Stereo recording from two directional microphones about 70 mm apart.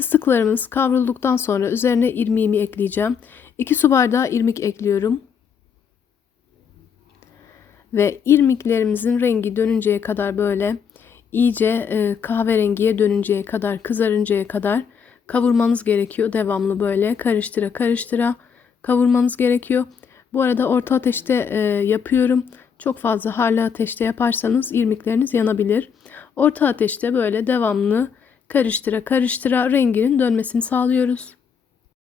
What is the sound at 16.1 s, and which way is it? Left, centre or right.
Speech, left.